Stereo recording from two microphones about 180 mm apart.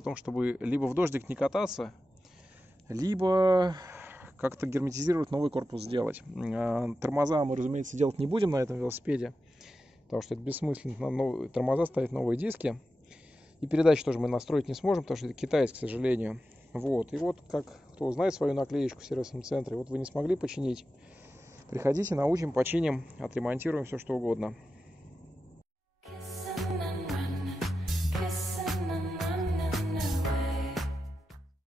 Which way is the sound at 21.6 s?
15° right (ahead or behind).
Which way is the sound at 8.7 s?
10° right (ahead or behind).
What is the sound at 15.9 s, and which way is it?
Speech, 10° right (ahead or behind).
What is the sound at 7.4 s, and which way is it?
Speech, 45° right (ahead or behind).